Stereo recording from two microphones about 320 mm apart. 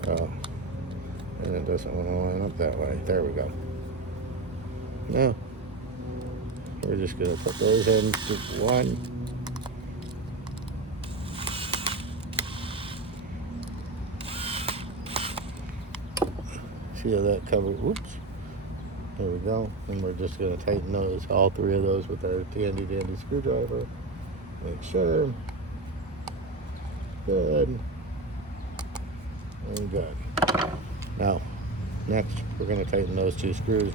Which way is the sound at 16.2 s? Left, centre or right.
Centre.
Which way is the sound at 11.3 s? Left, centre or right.
Centre.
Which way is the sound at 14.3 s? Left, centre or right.
Centre.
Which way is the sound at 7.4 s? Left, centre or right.
Centre.